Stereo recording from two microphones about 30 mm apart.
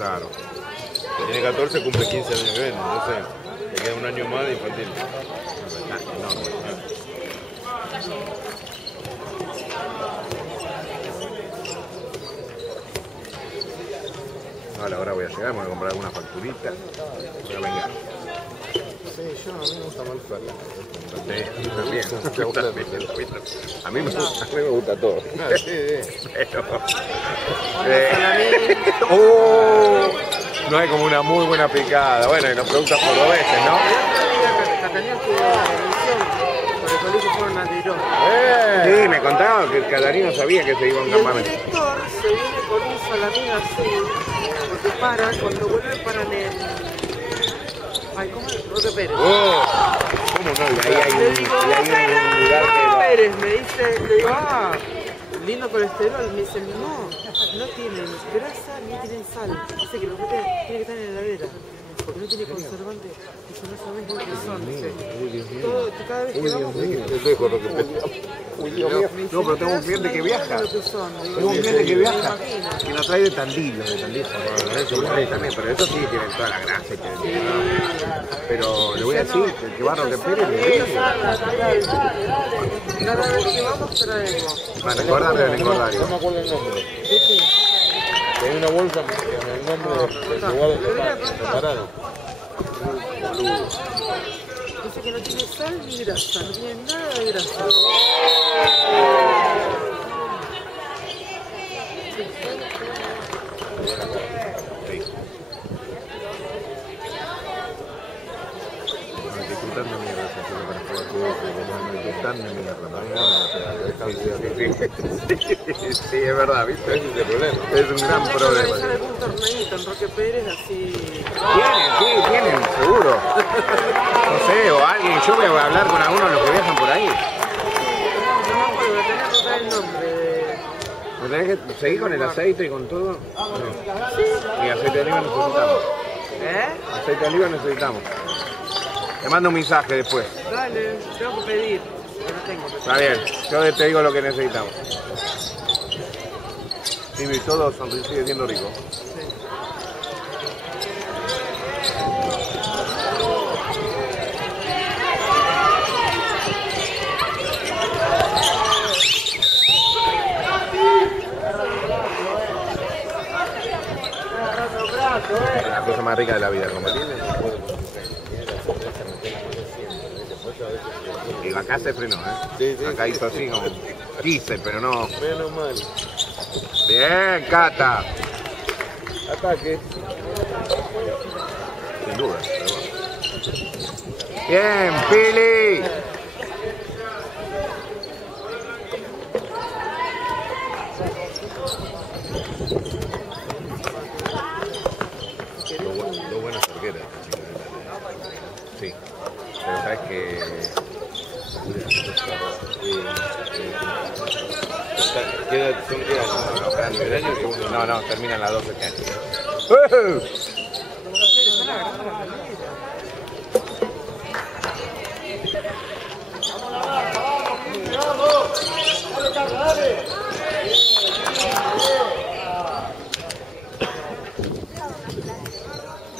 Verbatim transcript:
Claro. Tiene catorce, cumple quince años que viene, entonces le queda un año más de infantil. Vale, ahora voy a llegar, me voy a comprar alguna facturita. Voy a vengar. Sí, yo a mí me gusta más el suelo. Sí, también. Me gusta, a mí me gusta, a mí me gusta todo. Ah, sí, sí. Pero, eh, oh, no hay como una muy buena picada. Bueno, y los productos cordobeses, ¿no? Catania estudió edición, por el colegio fueron a Tirón. Eh, sí, me contaba que el Catarí no sabía que se iba a un campamento. El director se viene con un salamín así, porque para, cuando vuelve paran en... Ay, ¿cómo es? Roque Pérez. Oh, ¿cómo no? Y ahí hay un, digo, y hay un lugar que... Roque Pérez me dice, le digo, ah, lindo colesterol. Me dice, no, no tienen grasa ni tienen sal. Dice que los Roque tiene que estar en la heladera, porque no tiene conservante. Dice, no sabés lo que son. Dice, todo, cada vez que vamos... Yo estoy con Roque Pérez. Uy, Dios mío. No, pero tengo un cliente que viaja. Tengo un cliente que viaja y nos trae de Tandil, de Tandil. Eso también, pero eso sí tiene toda la grasa. Pero le voy a decir que el que va a Roque Pérez le dice. Cada vez que vamos traemos. Bueno, recuérdame del engordario. No me acuerdo el nombre. Hay una bolsa con el nombre del lugar que prepararon. Dice que no tiene sal ni grasa, no tiene nada de grasa. Disfrutando mierda, para jugar disfrutando mierda. Sí, es verdad, ¿viste? Ese es el problema. Es un gran problema. ¿Hay algún torneito en Roque Pérez así? Tienen, sí, tienen, seguro. No sé, o alguien, yo voy a hablar con algunos de los que viajan por ahí. No me acuerdo, tenés que buscar el nombre. ¿Me tenés que seguir con el aceite y con todo? Sí. Y aceite de oliva necesitamos. ¿Eh? Aceite de oliva necesitamos. Te mando un mensaje después. Dale, tengo que pedir. No tengo, está bien, yo te digo lo que necesitamos. Sí, y todo sigue siendo rico. Sí. La cosa más rica de la vida, como entiendes. Y acá se frenó, ¿eh? Sí, sí, acá sí, hizo así como quise, pero no. Menos mal. Bien, Cata. Ataque. Sin duda, pero bueno. Bien, Pili. Dos buenas arqueras. Sí. Pero sabes que queda, son quedan cada nivel año que uno no, no, terminan las doce años. ¡Uh!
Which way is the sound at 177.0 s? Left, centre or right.
Left.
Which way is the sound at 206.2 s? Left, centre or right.
Left.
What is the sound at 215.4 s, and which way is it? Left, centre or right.
Chatter, centre.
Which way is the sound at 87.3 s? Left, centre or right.
Centre.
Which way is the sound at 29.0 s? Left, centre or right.
Centre.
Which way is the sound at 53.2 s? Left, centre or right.
Left.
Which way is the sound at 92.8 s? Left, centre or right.
Centre.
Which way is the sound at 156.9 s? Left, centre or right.
Centre.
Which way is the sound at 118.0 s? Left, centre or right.
Centre.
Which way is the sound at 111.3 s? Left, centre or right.
Centre.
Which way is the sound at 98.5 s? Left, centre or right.
Centre.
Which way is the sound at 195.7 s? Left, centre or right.
Centre.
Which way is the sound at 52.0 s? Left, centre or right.
Centre.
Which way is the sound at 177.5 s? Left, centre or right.
Centre.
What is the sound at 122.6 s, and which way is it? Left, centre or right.
Speech, centre.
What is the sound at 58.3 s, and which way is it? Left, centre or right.
Speech, left.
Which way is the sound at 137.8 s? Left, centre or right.
Centre.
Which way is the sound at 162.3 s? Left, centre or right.
Centre.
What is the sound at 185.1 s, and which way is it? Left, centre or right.
A man's voice, left.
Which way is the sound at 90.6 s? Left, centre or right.
Left.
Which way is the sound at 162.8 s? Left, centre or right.
Centre.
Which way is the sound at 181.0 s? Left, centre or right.
Centre.